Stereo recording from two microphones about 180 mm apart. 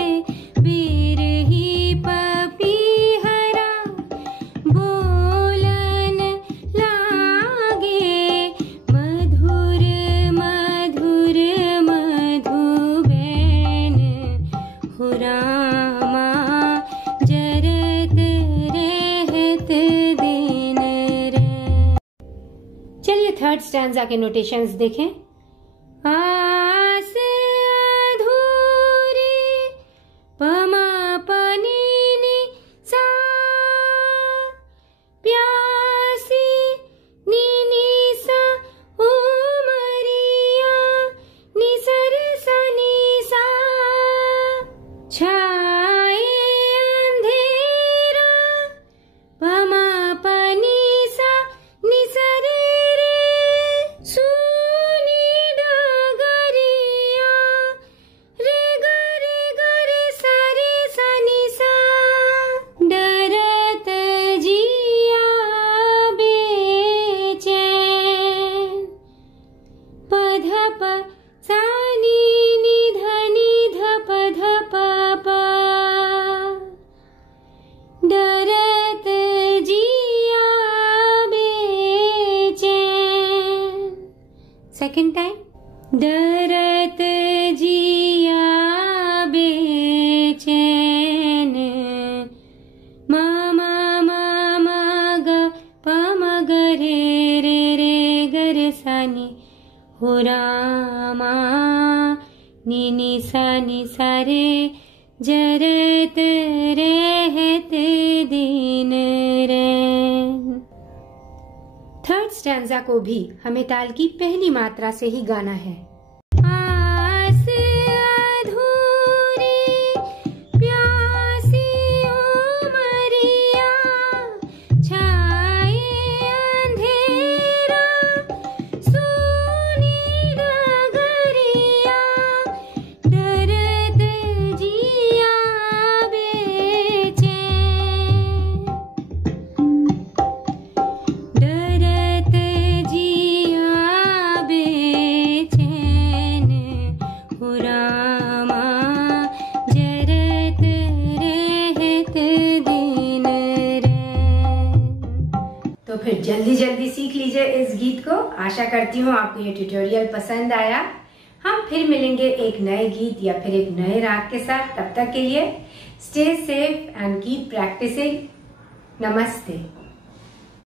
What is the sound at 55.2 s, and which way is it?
Music, 55° right (ahead or behind).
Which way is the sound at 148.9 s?
55° right (ahead or behind).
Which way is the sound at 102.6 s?
40° right (ahead or behind).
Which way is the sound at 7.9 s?
50° right (ahead or behind).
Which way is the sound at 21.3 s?
25° right (ahead or behind).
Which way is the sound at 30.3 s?
45° right (ahead or behind).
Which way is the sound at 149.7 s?
40° right (ahead or behind).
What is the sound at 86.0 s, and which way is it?
Music, 45° right (ahead or behind).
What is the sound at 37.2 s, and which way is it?
Child singing, 40° right (ahead or behind).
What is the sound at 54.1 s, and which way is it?
Female singing, 50° right (ahead or behind).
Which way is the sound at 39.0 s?
40° right (ahead or behind).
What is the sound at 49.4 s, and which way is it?
Music, 40° right (ahead or behind).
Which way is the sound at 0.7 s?
55° right (ahead or behind).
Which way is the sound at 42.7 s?
40° right (ahead or behind).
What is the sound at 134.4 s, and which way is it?
Child singing, 70° right (ahead or behind).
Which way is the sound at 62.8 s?
40° right (ahead or behind).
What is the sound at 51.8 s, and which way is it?
Music, 45° right (ahead or behind).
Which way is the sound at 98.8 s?
40° right (ahead or behind).